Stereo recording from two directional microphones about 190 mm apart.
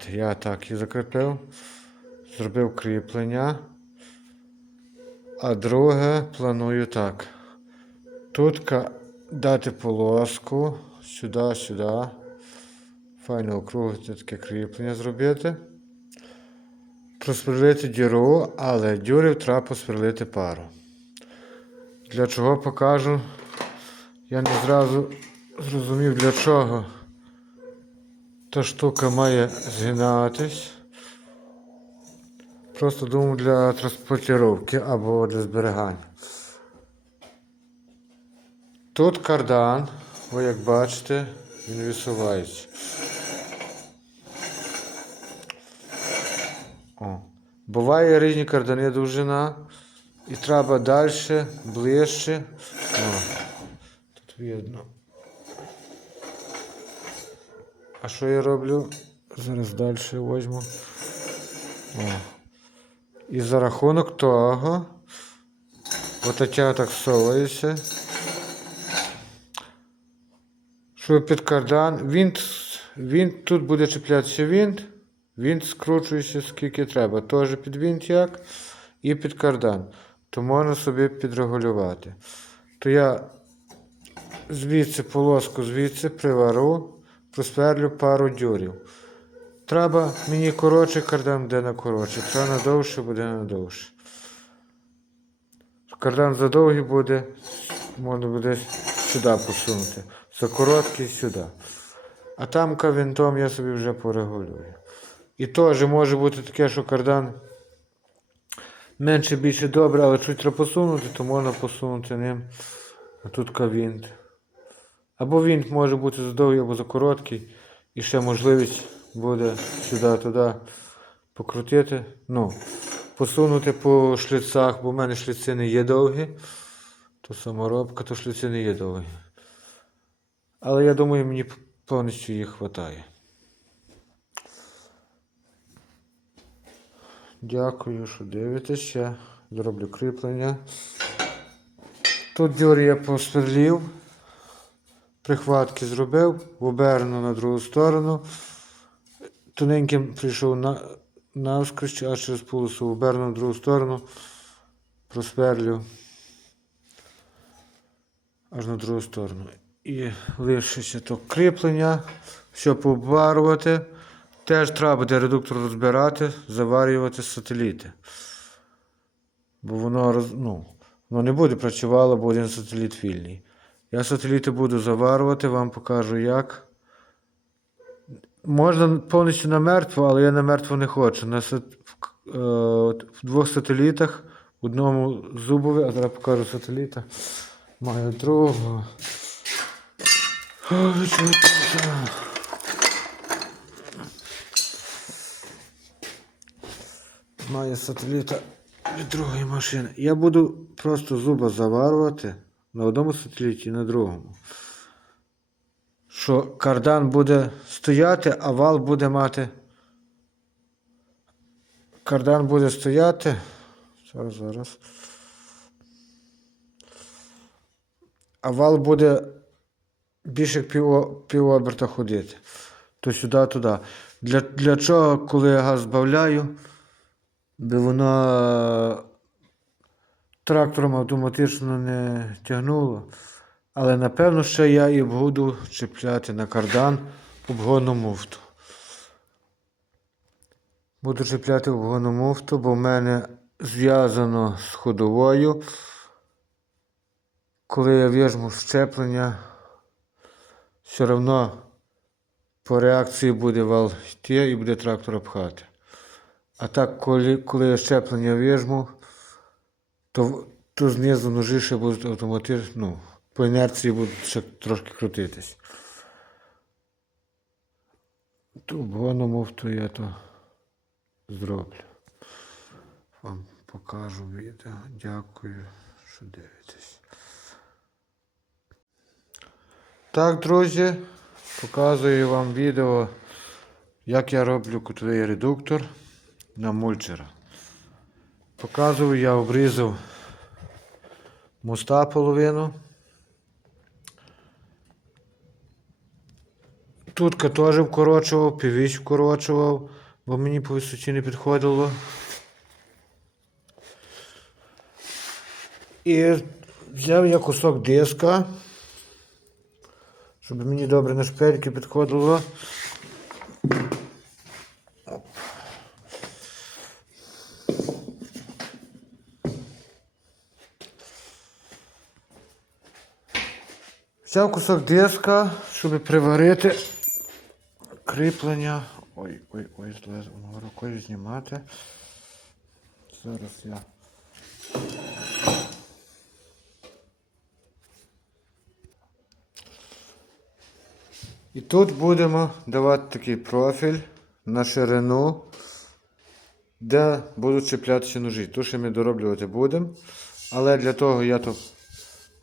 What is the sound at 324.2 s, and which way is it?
Speech, 15° left (ahead or behind).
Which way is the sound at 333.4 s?
10° left (ahead or behind).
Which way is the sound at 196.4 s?
15° left (ahead or behind).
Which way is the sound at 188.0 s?
25° left (ahead or behind).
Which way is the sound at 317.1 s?
20° left (ahead or behind).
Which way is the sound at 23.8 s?
Centre (ahead or behind).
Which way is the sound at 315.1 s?
15° left (ahead or behind).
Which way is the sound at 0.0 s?
Centre (ahead or behind).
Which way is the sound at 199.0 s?
Centre (ahead or behind).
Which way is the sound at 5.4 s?
Centre (ahead or behind).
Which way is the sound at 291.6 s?
Centre (ahead or behind).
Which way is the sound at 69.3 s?
5° left (ahead or behind).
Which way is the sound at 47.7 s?
5° left (ahead or behind).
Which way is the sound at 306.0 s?
5° left (ahead or behind).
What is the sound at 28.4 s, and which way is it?
Speech, centre (ahead or behind).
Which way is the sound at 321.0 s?
5° left (ahead or behind).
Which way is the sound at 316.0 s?
Centre (ahead or behind).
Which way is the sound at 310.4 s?
10° left (ahead or behind).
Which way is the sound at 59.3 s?
15° right (ahead or behind).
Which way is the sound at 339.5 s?
5° left (ahead or behind).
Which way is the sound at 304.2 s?
Centre (ahead or behind).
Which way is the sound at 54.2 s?
5° right (ahead or behind).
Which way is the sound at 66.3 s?
Centre (ahead or behind).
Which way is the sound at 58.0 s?
Centre (ahead or behind).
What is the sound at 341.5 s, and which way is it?
A man's voice, 25° left (ahead or behind).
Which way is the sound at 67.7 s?
25° left (ahead or behind).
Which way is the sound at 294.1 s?
5° left (ahead or behind).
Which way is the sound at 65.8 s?
25° left (ahead or behind).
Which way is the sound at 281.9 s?
Centre (ahead or behind).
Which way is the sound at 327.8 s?
10° left (ahead or behind).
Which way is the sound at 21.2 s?
Centre (ahead or behind).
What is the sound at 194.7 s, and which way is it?
Dishes, 15° left (ahead or behind).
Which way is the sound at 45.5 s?
5° left (ahead or behind).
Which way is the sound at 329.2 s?
5° left (ahead or behind).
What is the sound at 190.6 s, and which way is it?
Speech, centre (ahead or behind).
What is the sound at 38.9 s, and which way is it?
Speech, centre (ahead or behind).